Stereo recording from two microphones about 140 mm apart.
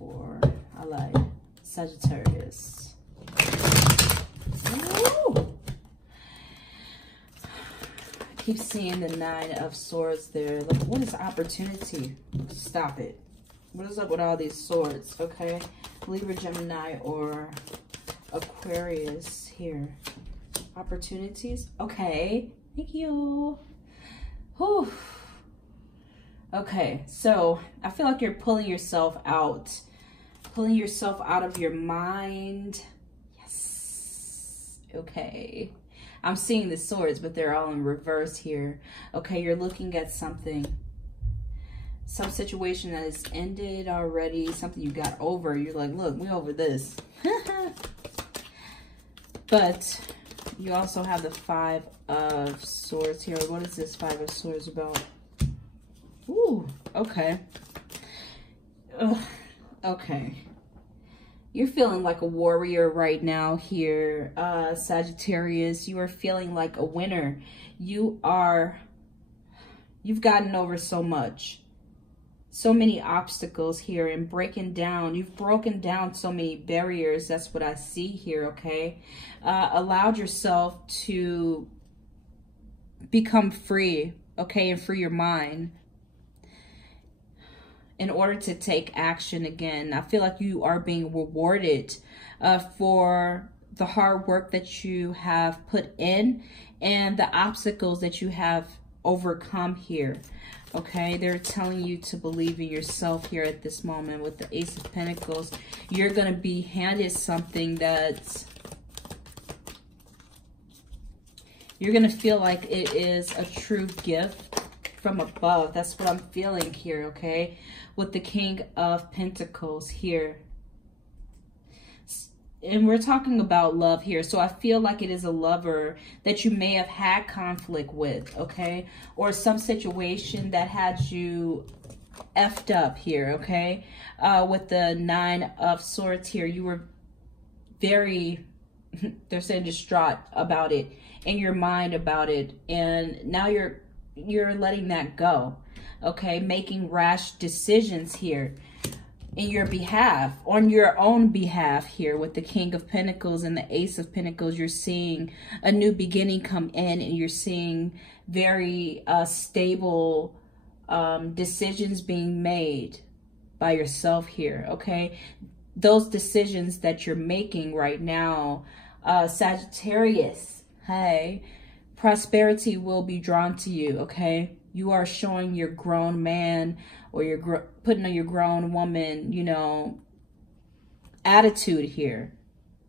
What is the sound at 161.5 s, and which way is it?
A woman's voice, 90° left.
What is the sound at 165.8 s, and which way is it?
A woman's voice, 90° left.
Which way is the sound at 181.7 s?
90° left.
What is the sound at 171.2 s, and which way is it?
A woman's voice, 90° left.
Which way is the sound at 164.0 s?
90° left.